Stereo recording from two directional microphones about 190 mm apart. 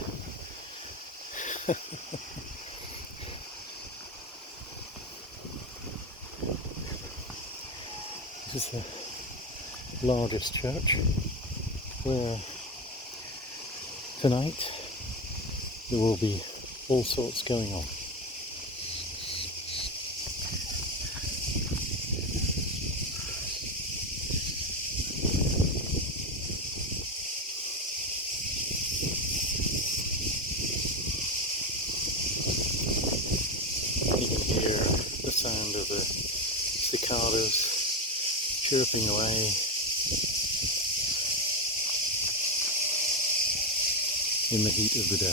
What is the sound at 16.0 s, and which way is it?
Speech, 25° left (ahead or behind).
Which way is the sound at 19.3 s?
30° left (ahead or behind).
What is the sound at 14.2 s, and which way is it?
Speech, 25° left (ahead or behind).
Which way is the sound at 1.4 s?
40° left (ahead or behind).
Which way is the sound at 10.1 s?
25° left (ahead or behind).